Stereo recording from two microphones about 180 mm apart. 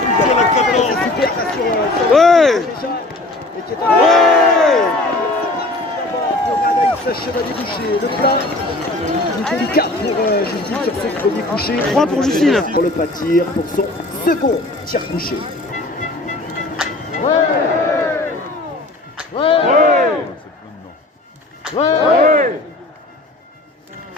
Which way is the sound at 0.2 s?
40° left (ahead or behind).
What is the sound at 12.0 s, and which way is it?
Speech, centre (ahead or behind).